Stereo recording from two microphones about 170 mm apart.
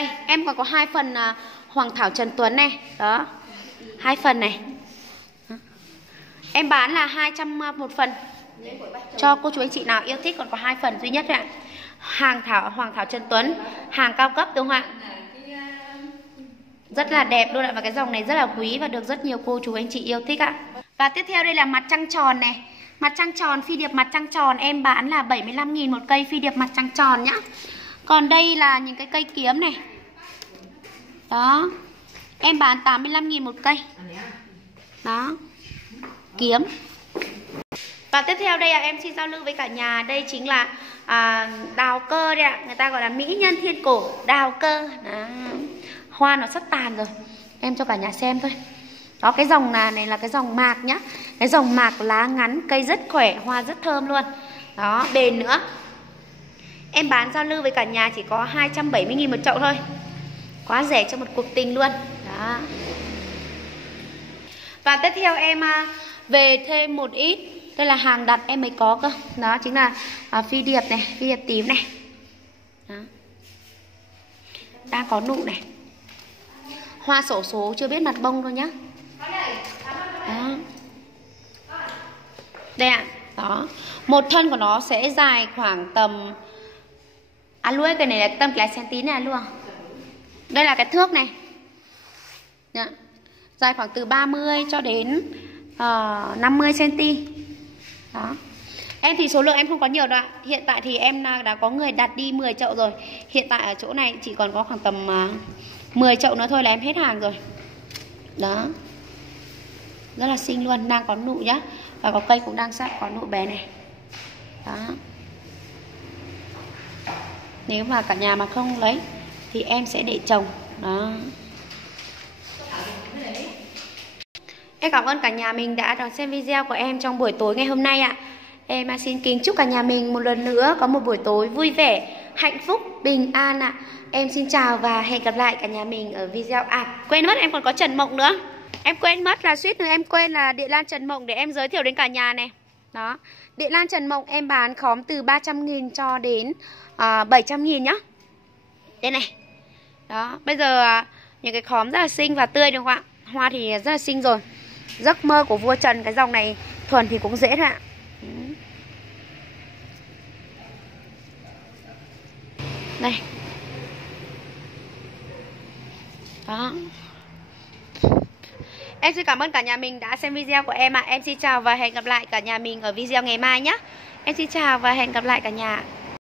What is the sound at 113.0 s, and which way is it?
A woman's voice, 15° right (ahead or behind).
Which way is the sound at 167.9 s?
20° right (ahead or behind).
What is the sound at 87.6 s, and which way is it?
A woman's voice, 5° right (ahead or behind).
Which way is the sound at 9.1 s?
25° right (ahead or behind).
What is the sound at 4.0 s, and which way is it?
A woman's voice, centre (ahead or behind).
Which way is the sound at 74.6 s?
5° right (ahead or behind).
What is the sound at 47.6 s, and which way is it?
A woman's voice, 20° right (ahead or behind).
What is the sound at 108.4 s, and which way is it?
A woman's voice, 45° right (ahead or behind).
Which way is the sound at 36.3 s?
30° right (ahead or behind).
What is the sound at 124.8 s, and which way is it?
A woman's voice, centre (ahead or behind).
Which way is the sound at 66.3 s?
30° right (ahead or behind).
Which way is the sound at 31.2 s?
35° right (ahead or behind).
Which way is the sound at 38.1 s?
Centre (ahead or behind).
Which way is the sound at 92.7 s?
20° right (ahead or behind).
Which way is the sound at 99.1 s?
45° right (ahead or behind).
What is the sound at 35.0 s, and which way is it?
A woman's voice, 10° right (ahead or behind).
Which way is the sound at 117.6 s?
30° right (ahead or behind).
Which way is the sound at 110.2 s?
45° right (ahead or behind).